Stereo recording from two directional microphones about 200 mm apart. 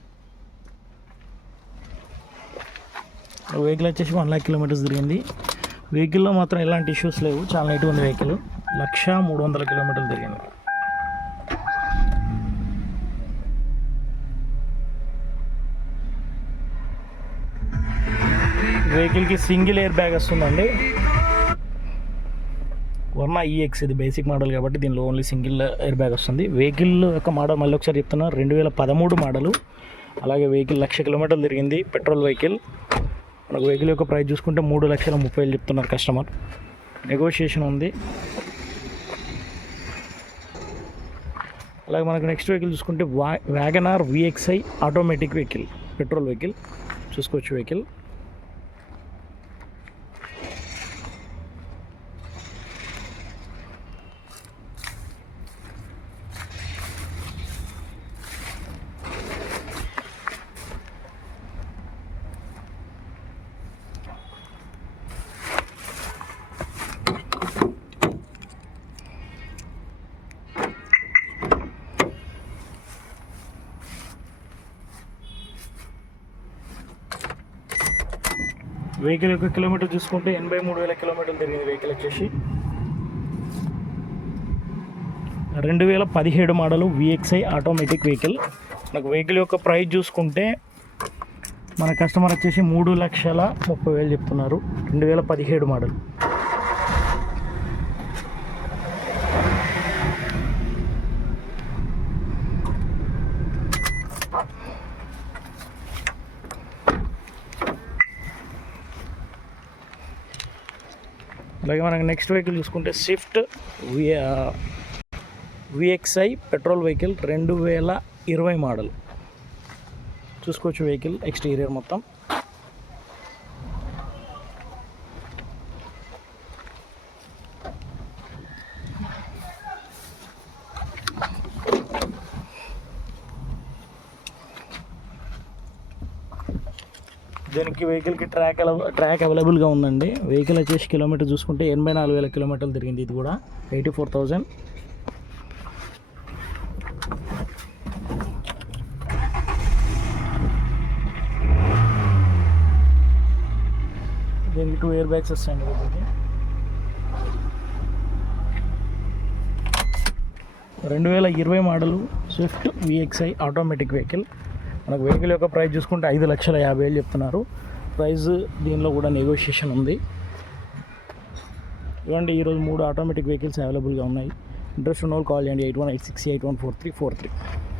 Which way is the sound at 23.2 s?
5° left (ahead or behind).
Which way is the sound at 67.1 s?
15° right (ahead or behind).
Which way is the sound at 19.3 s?
10° right (ahead or behind).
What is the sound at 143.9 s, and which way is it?
Speech, centre (ahead or behind).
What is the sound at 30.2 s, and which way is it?
Speech, 5° right (ahead or behind).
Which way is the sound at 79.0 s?
10° left (ahead or behind).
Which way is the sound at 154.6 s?
25° left (ahead or behind).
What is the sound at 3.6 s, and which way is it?
Speech, 10° right (ahead or behind).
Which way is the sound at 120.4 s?
10° right (ahead or behind).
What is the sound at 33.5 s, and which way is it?
Speech, 10° right (ahead or behind).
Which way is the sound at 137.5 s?
15° left (ahead or behind).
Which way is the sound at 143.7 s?
15° left (ahead or behind).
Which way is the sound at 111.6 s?
10° left (ahead or behind).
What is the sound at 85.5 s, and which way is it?
A man's voice, 5° left (ahead or behind).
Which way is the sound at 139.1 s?
40° left (ahead or behind).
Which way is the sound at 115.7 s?
10° right (ahead or behind).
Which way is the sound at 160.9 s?
15° left (ahead or behind).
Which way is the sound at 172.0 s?
25° left (ahead or behind).